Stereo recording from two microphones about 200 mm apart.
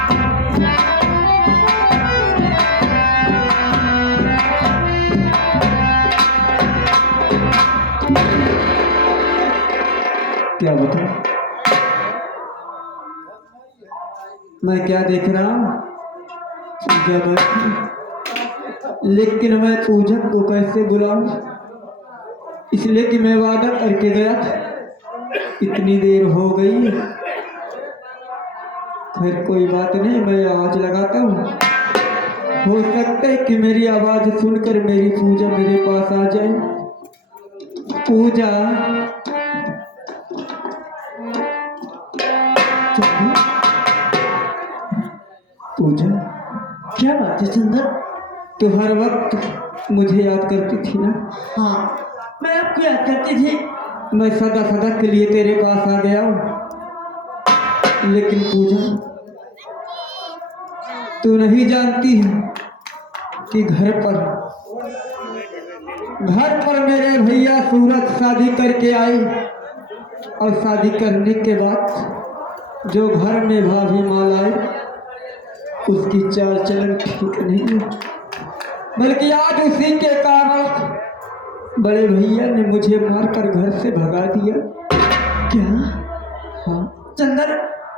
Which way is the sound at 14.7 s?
50° left (ahead or behind).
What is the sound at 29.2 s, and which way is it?
A man's voice, 50° left (ahead or behind).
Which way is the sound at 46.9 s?
50° left (ahead or behind).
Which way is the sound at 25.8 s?
50° left (ahead or behind).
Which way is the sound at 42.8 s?
50° left (ahead or behind).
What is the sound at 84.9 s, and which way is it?
Music, 50° left (ahead or behind).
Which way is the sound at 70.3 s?
50° left (ahead or behind).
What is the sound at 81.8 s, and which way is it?
A man's voice, 50° left (ahead or behind).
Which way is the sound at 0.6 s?
50° left (ahead or behind).